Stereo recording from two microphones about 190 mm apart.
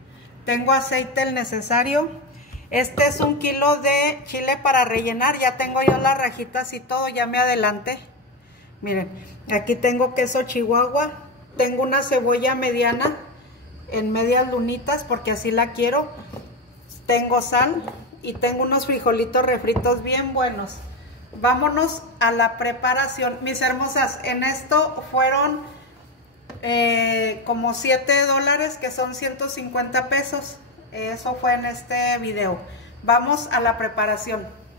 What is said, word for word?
Tengo aceite el necesario. Este es un kilo de chile para rellenar. Ya tengo yo las rajitas y todo, ya me adelanté. Miren, aquí tengo queso Chihuahua. Tengo una cebolla mediana en medias lunitas porque así la quiero. Tengo sal y tengo unos frijolitos refritos bien buenos. Vámonos a la preparación, mis hermosas. En esto fueron eh, como siete dólares, que son ciento cincuenta pesos. Eso fue en este video. Vamos a la preparación.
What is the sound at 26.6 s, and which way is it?
Speech, 70° left (ahead or behind).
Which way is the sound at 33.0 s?
65° left (ahead or behind).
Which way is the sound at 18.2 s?
60° left (ahead or behind).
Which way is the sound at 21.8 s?
70° left (ahead or behind).